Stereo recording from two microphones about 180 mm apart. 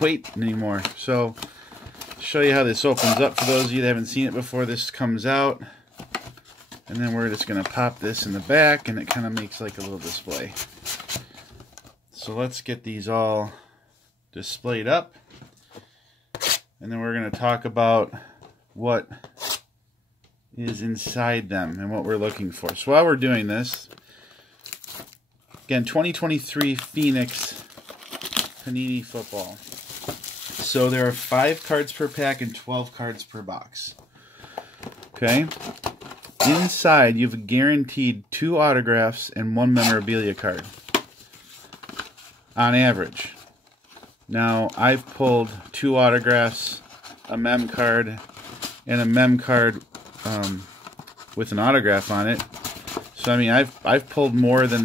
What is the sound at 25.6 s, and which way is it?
Speech, 5° right (ahead or behind).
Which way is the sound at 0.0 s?
5° right (ahead or behind).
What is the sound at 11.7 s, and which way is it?
Speech, centre (ahead or behind).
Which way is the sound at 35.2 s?
10° right (ahead or behind).